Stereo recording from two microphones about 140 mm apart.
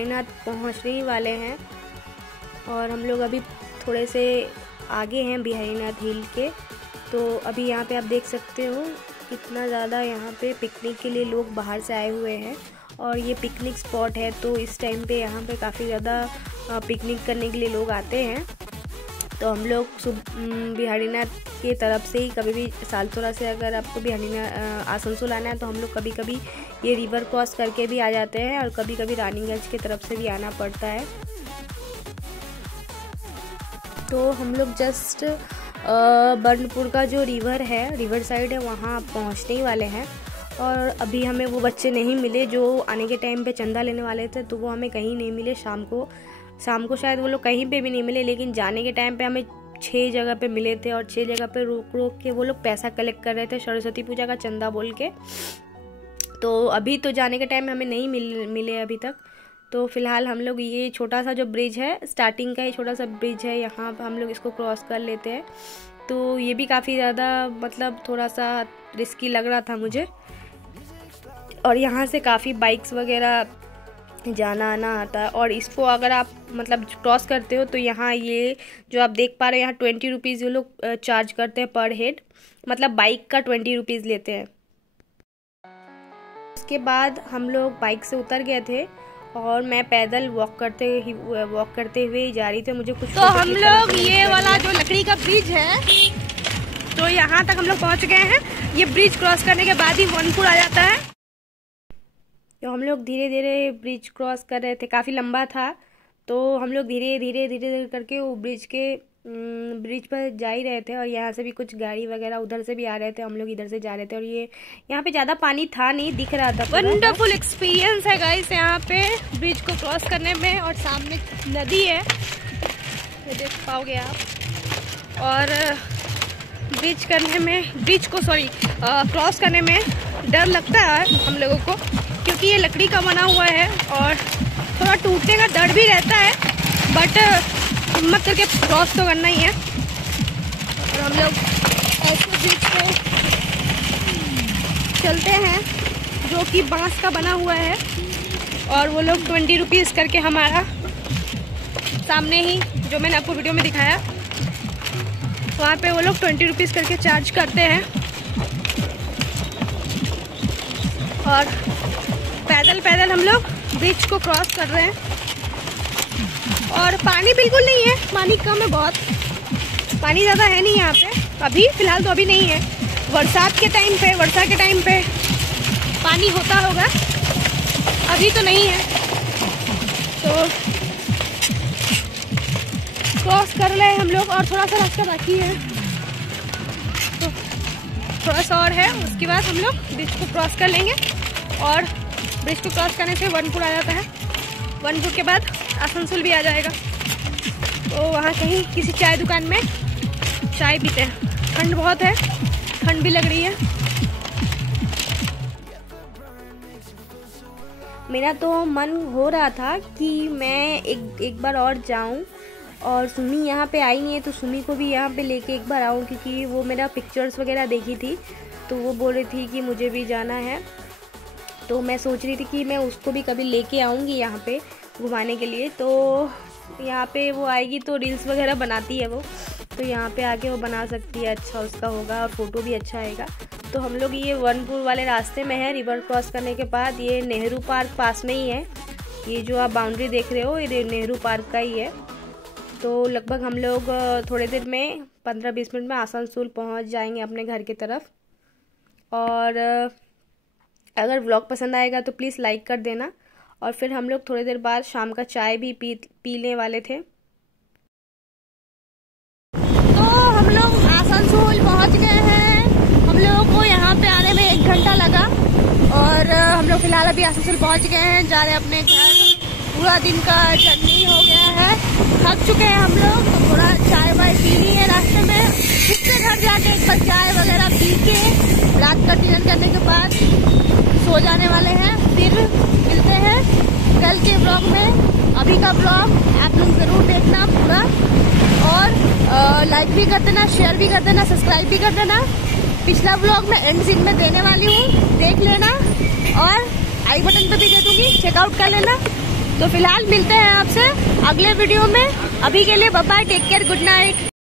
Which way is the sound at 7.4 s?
20° left (ahead or behind).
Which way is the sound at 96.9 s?
10° left (ahead or behind).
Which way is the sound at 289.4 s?
20° left (ahead or behind).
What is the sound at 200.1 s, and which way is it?
Music, 10° left (ahead or behind).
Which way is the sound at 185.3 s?
70° right (ahead or behind).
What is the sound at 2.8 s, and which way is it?
Speech, 15° left (ahead or behind).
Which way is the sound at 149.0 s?
10° left (ahead or behind).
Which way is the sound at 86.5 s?
15° left (ahead or behind).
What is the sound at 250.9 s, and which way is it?
Speech, 20° left (ahead or behind).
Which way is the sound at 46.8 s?
15° left (ahead or behind).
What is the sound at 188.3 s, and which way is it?
Speech, 15° left (ahead or behind).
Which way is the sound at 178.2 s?
5° left (ahead or behind).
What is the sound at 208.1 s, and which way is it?
Speech, 15° left (ahead or behind).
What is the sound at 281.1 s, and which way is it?
Speech, 15° left (ahead or behind).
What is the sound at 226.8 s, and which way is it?
Speech, 10° left (ahead or behind).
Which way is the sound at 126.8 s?
10° left (ahead or behind).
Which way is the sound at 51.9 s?
35° left (ahead or behind).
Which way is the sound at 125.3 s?
10° left (ahead or behind).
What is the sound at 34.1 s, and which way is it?
Speech, 20° left (ahead or behind).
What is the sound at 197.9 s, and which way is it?
Speech, 15° left (ahead or behind).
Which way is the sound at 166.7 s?
10° left (ahead or behind).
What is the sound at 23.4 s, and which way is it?
Speech, 15° left (ahead or behind).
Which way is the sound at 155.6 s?
15° left (ahead or behind).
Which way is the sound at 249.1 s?
20° left (ahead or behind).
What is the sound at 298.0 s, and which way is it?
Speech, 15° left (ahead or behind).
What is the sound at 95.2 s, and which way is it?
Speech, 20° right (ahead or behind).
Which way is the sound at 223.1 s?
30° left (ahead or behind).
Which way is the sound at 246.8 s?
20° left (ahead or behind).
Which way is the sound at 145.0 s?
20° right (ahead or behind).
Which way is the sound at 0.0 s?
15° left (ahead or behind).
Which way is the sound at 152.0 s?
10° left (ahead or behind).